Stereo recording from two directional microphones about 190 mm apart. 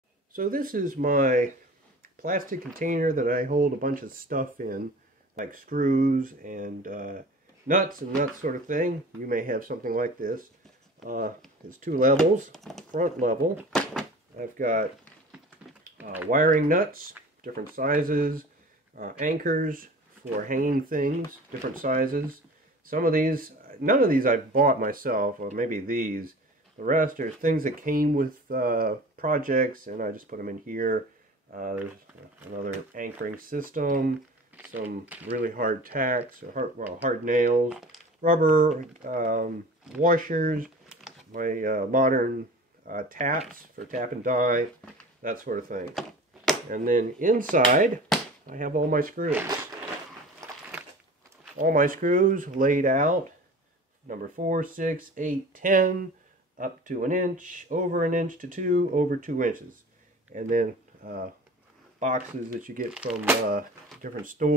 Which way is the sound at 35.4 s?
45° right (ahead or behind).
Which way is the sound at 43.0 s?
45° right (ahead or behind).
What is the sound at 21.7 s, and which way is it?
Speech, 45° right (ahead or behind).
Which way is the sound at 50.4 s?
10° right (ahead or behind).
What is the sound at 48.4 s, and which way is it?
Speech, 45° right (ahead or behind).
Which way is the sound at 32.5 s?
45° right (ahead or behind).